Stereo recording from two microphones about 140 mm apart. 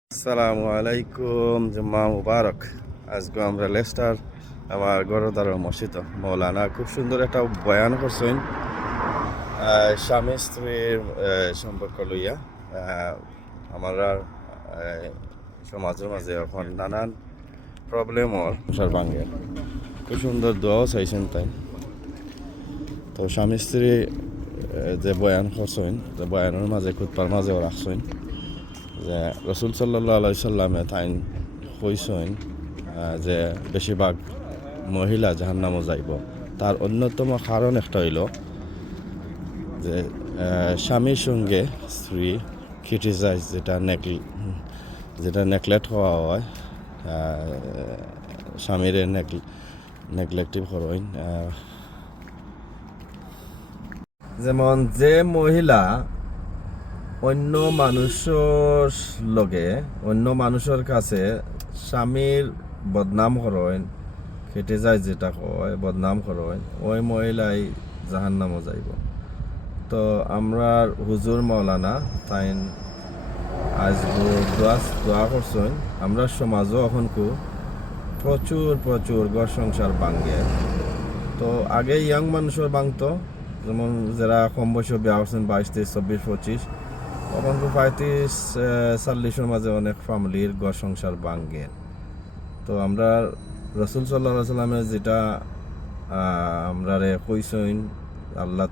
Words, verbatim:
আসসালামু আলাইকুম, জুম্মা মুবারক। আজকে আমরা লেস্টার আমার গরদারের মসজিদ মৌলানা খুব সুন্দর একটা বয়ান করছেন স্বামী স্ত্রীর সম্পর্ক লইয়া। আমরা সমাজের মাঝে এখন নানান প্রবলেম ওর সংসার ভাঙে, খুব সুন্দর দোয়াও চাইছেন তাই। তো স্বামী স্ত্রী যে বয়ান করছেন, যে বয়ানের মাঝে খুতবার মাঝেও রাখছেন যে রসুল সাল্লাল্লাহু আলাইহি সাল্লামে তাইন কইছেন যে বেশিরভাগ মহিলা জাহান্নামে যাইব। তার অন্যতম কারণ একটা হইল যে স্বামীর সঙ্গে স্ত্রী ক্রিটিসাইজ, যেটা নেকল যেটা নেগলেক্ট হওয়া হয়, স্বামীরে নেগল নেগলেক্টিভ করেন। যেমন যে মহিলা অন্য মানুষের লগে অন্য মানুষের কাছে স্বামীর বদনাম করেন, খেটে যায় যেটা হয় বদনাম করেন, ওই মহিলাই জাহান্নামে যাইব। তো আমরা হুজুর মৌলানা তাই আজ দোয়া দোয়া করছেন। আমরা সমাজও এখন খুব প্রচুর প্রচুর ঘর সংসার ভাঙ্গে। তো আগে ইয়াং মানুষের ভাঙতো, যেমন যারা কম বয়সে বিয়া করছেন বাইশ তেইশ চব্বিশ পঁচিশ, তখন পঁয়ত্রিশ চল্লিশের মাঝে অনেক ফ্যামিলির ঘর সংসার ভাঙ্গে। তো আমরা রসুল সাল্লাল্লাহু আলাইহি সাল্লামে যেটা আমরা কইছেন, আল্লাহ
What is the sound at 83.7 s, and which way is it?
Speech, centre (ahead or behind).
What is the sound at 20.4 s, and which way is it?
Speech, 30° left (ahead or behind).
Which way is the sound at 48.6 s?
50° left (ahead or behind).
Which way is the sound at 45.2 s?
55° left (ahead or behind).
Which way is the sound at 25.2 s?
55° left (ahead or behind).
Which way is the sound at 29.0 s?
35° left (ahead or behind).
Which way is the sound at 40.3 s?
35° left (ahead or behind).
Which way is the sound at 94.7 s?
Centre (ahead or behind).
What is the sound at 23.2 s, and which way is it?
Speech, 65° left (ahead or behind).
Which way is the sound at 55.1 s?
Centre (ahead or behind).